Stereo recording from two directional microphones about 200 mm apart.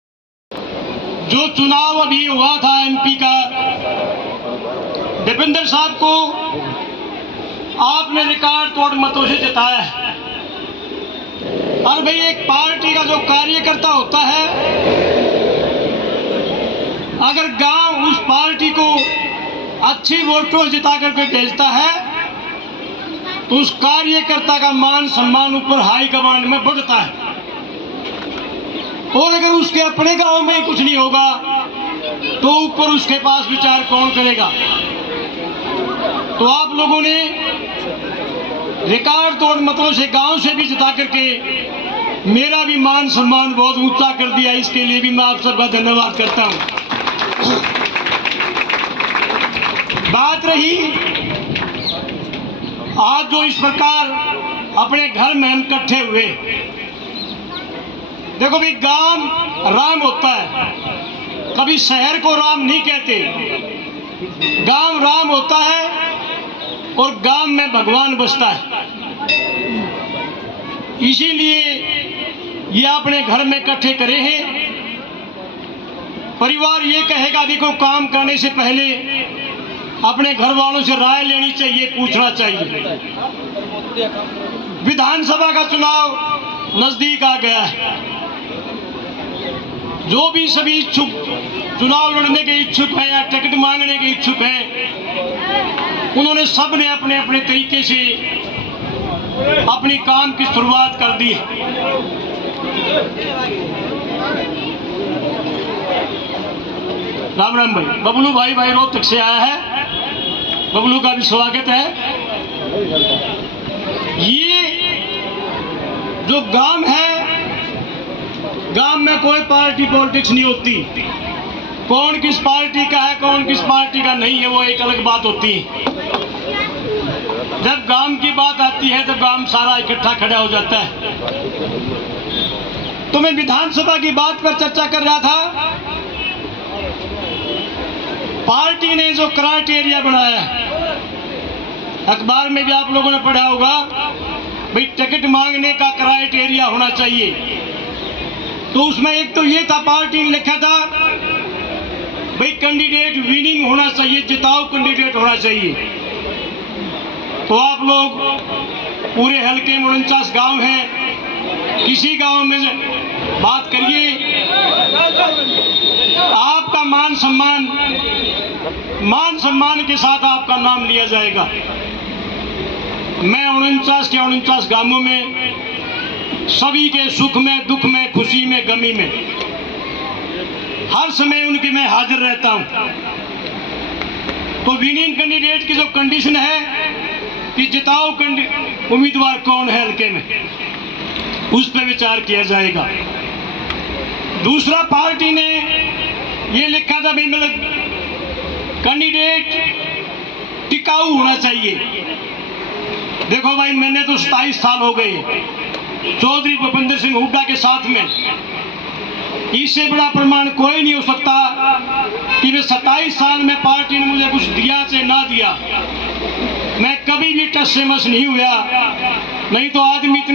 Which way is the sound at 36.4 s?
55° right (ahead or behind).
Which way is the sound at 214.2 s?
50° right (ahead or behind).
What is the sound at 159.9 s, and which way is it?
Mantra, 55° right (ahead or behind).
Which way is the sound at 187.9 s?
55° right (ahead or behind).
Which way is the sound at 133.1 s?
55° right (ahead or behind).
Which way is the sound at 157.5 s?
55° right (ahead or behind).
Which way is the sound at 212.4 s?
50° right (ahead or behind).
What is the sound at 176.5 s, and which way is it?
Speech, 55° right (ahead or behind).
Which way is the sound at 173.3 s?
55° right (ahead or behind).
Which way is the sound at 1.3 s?
50° right (ahead or behind).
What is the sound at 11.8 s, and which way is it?
A man's voice, 50° right (ahead or behind).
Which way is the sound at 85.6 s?
50° right (ahead or behind).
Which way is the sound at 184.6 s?
50° right (ahead or behind).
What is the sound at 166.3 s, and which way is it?
A man's voice, 55° right (ahead or behind).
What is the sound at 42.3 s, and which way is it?
A man's voice, 55° right (ahead or behind).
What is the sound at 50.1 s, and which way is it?
A man's voice, 30° right (ahead or behind).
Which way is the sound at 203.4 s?
55° right (ahead or behind).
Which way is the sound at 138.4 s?
55° right (ahead or behind).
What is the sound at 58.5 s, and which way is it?
Speech, 55° right (ahead or behind).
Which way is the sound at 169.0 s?
55° right (ahead or behind).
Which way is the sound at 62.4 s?
55° right (ahead or behind).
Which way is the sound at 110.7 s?
50° right (ahead or behind).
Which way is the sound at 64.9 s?
55° right (ahead or behind).